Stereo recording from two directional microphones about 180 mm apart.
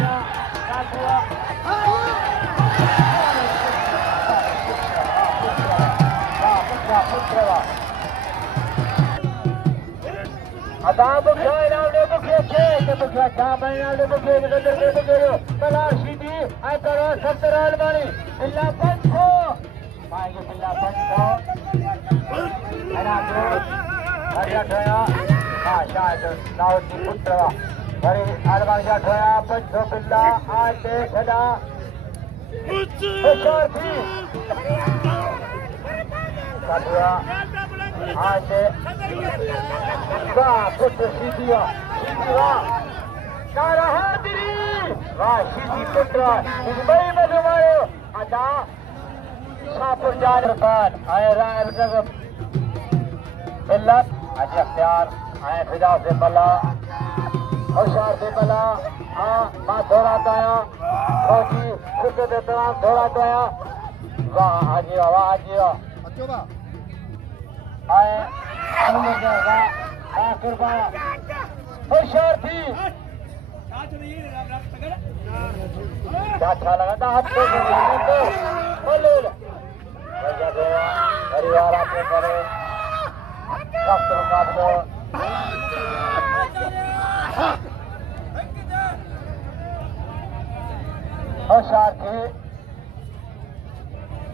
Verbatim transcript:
आता बुखाय लावले बुखाचे ते बुखा कामय लावले बुखे गदर के बुखे तलाशी दी आ करो सत्तर अलमानी बिल्ला पंचो मायगे बिल्ला पंचो अना दो हरिया ठया हा शायद नावती पुत्र वरी अलमानी ठया पंचो बिल्ला आते खड़ा होशारती काटुआ आते वाह पुत्र सीधिया सीधिया कारा हादिरी वाह सीधी पुत्र मुंबई में घुमायो आजा शाहपुर जान रफान आए राय रगब मिल्लत आजा प्यार आए फिदा से बला होशार से बला हाँ माँ थोड़ा दाया खोजी खुद दे तरह थोड़ा दाया वाह आजिया वाह आजिया अच्छा आए अनुमति जाएगा आखिर बार होशियारती अच्छा लगा था हाथ तो बोले वजह से परिवार आपने करे डॉक्टर का तो होशियारती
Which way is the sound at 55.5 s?
10° right (ahead or behind).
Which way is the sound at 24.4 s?
10° left (ahead or behind).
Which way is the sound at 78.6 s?
35° right (ahead or behind).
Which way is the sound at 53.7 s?
5° right (ahead or behind).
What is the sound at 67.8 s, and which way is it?
Speech, 20° right (ahead or behind).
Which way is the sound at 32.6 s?
5° left (ahead or behind).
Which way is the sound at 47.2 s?
5° left (ahead or behind).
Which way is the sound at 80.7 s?
5° right (ahead or behind).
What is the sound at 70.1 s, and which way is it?
Speech, 45° right (ahead or behind).